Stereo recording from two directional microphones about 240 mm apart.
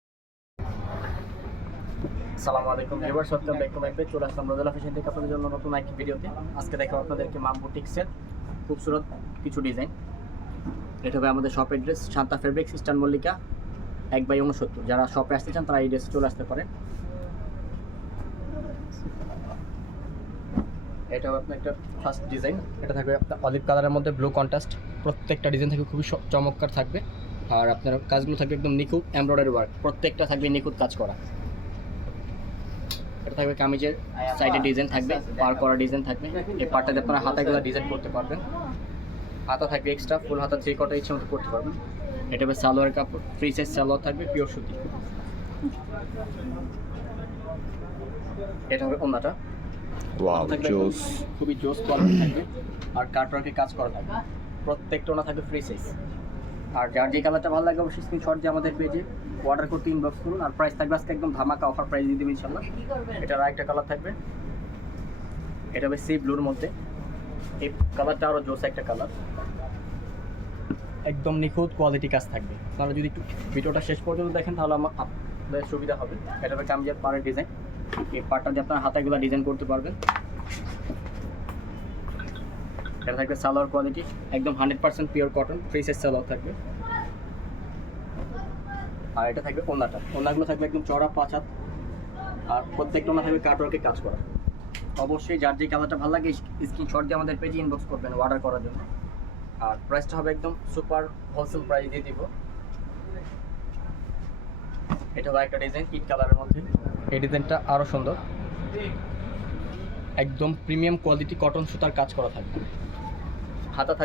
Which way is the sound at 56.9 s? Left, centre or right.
Centre.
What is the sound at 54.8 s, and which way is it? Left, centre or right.
Speech, right.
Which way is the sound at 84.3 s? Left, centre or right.
Right.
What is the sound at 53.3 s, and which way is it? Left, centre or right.
Speech, right.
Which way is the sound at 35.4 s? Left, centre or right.
Right.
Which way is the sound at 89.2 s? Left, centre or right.
Centre.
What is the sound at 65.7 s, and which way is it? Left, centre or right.
Speech, centre.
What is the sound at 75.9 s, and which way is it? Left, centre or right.
Speech, centre.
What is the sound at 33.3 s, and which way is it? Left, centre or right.
Speech, right.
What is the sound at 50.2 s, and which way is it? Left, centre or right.
Speech, right.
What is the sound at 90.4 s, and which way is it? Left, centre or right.
Speech, right.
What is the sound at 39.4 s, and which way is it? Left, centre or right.
Speech, centre.